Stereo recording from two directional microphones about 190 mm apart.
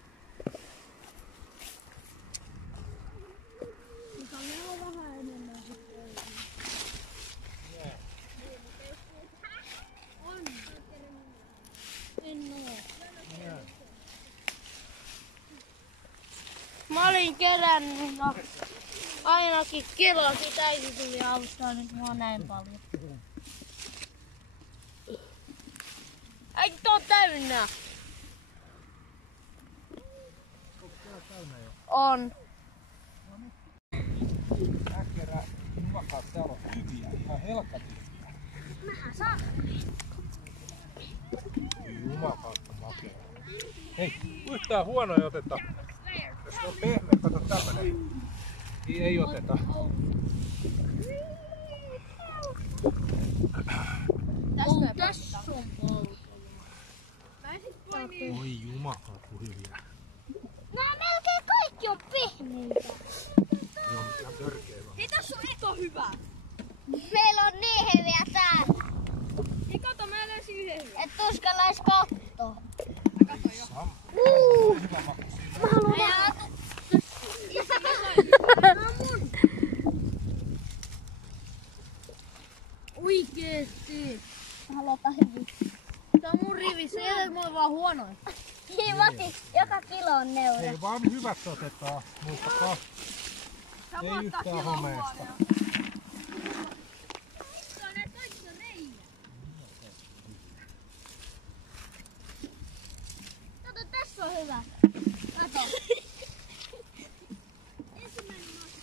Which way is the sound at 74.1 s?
45° right (ahead or behind).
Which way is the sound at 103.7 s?
50° right (ahead or behind).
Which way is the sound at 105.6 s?
30° right (ahead or behind).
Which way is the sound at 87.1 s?
55° left (ahead or behind).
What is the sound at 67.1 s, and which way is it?
Child singing, 45° left (ahead or behind).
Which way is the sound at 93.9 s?
Centre (ahead or behind).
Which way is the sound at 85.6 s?
45° left (ahead or behind).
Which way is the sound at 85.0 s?
60° left (ahead or behind).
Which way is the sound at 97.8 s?
50° right (ahead or behind).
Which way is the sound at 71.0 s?
40° left (ahead or behind).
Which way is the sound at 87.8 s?
50° left (ahead or behind).